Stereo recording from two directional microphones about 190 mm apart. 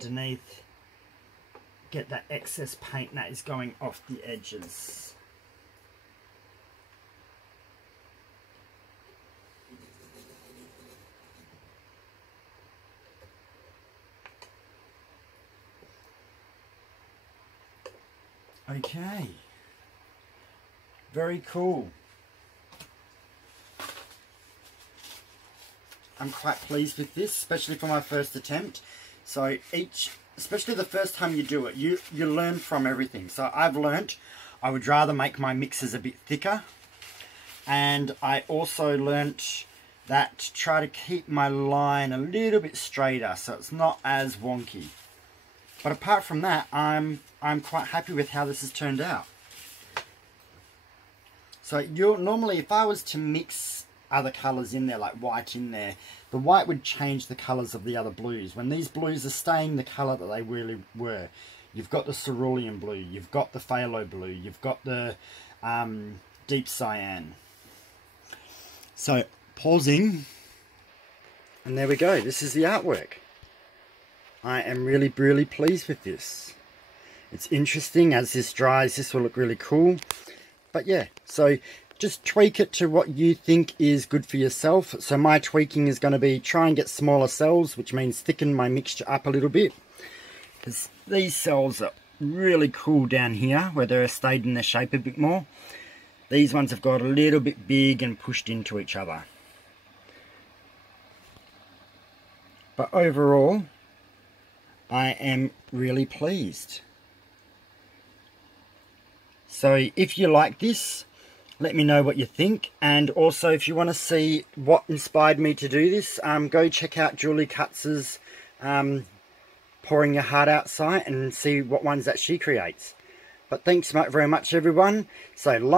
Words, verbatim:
underneath, get that excess paint that is going off the edges. Okay, very cool. I'm quite pleased with this, especially for my first attempt. So each, especially the first time you do it, you, you learn from everything. So I've learnt I would rather make my mixes a bit thicker. And I also learnt that to try to keep my line a little bit straighter so it's not as wonky. But apart from that, I'm I'm quite happy with how this has turned out. So you're normally, if I was to mix other colours in there, like white in there, the white would change the colours of the other blues. When these blues are staying the colour that they really were, you've got the cerulean blue, you've got the phthalo blue, you've got the um, deep cyan. So pausing, and there we go. This is the artwork. I am really, really pleased with this. It's interesting. As this dries, this will look really cool. But yeah, so just tweak it to what you think is good for yourself. So my tweaking is going to be try and get smaller cells, which means thicken my mixture up a little bit. Because these cells are really cool down here, where they're stayed in their shape a bit more. These ones have got a little bit big and pushed into each other. But overall, I am really pleased. So if you like this, let me know what you think. And also if you want to see what inspired me to do this, um, go check out Julie Kutz's um, Pouring Your Heart Out site and see what ones that she creates. But thanks very much everyone. So like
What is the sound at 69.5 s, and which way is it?
Speech, 50° left (ahead or behind).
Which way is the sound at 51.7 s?
15° left (ahead or behind).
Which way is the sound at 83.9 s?
Centre (ahead or behind).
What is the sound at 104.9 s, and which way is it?
Speech, centre (ahead or behind).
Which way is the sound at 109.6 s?
Centre (ahead or behind).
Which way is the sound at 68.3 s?
45° left (ahead or behind).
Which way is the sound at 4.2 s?
15° right (ahead or behind).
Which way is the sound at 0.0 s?
15° left (ahead or behind).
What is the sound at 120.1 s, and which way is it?
Speech, 15° right (ahead or behind).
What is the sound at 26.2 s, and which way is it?
Speech, 15° left (ahead or behind).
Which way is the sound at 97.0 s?
Centre (ahead or behind).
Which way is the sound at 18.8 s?
15° left (ahead or behind).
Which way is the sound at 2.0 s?
15° left (ahead or behind).